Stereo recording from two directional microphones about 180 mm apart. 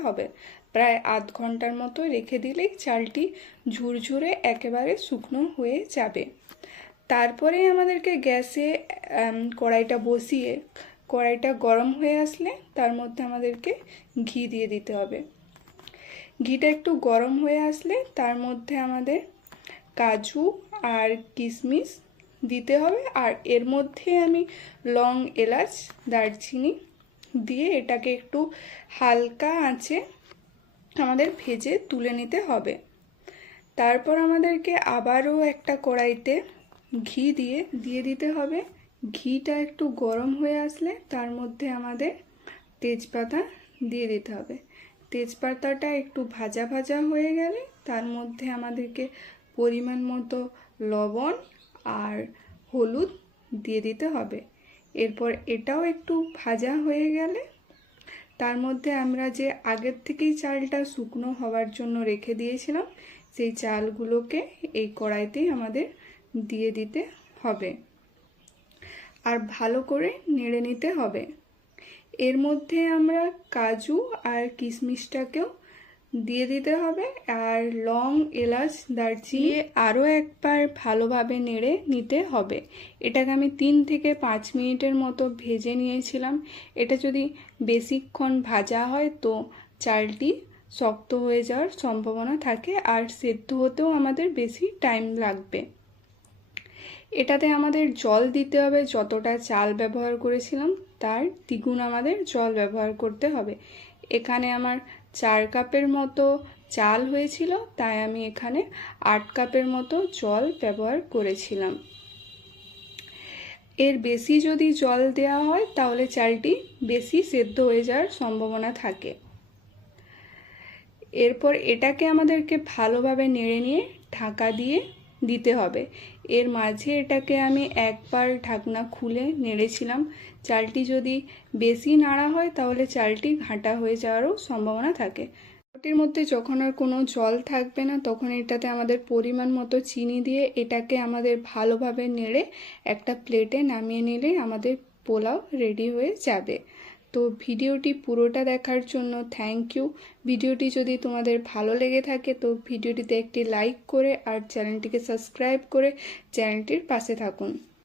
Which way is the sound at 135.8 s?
35° left (ahead or behind).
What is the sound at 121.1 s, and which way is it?
Speech, 35° left (ahead or behind).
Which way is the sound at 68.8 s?
40° left (ahead or behind).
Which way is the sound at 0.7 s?
40° left (ahead or behind).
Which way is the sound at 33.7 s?
45° left (ahead or behind).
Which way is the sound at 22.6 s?
40° left (ahead or behind).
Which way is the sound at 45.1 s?
40° left (ahead or behind).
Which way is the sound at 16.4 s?
40° left (ahead or behind).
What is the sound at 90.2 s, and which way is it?
A woman's voice, 30° left (ahead or behind).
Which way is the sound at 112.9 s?
35° left (ahead or behind).